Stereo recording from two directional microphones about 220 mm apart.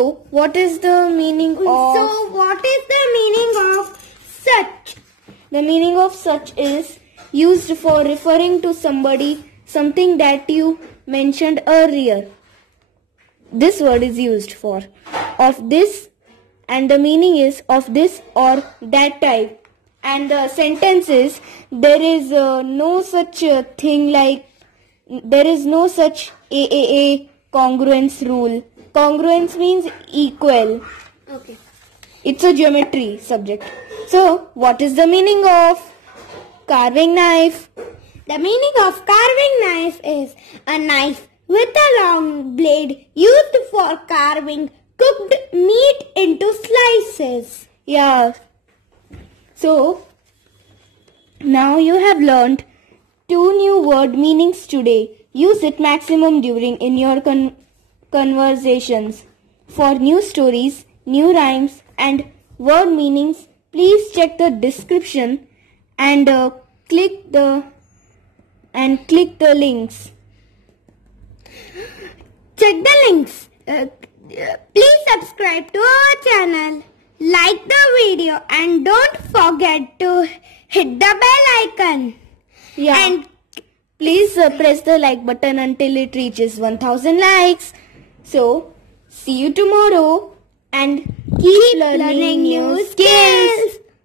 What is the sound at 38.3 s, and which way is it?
Speech, 25° left (ahead or behind).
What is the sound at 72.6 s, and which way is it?
A woman's voice, 50° left (ahead or behind).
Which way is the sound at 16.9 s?
40° right (ahead or behind).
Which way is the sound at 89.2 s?
40° right (ahead or behind).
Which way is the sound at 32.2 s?
35° right (ahead or behind).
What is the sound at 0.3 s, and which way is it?
A woman's voice, 45° right (ahead or behind).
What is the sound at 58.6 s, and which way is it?
Speech, 35° right (ahead or behind).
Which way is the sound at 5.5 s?
35° right (ahead or behind).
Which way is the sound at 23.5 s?
30° right (ahead or behind).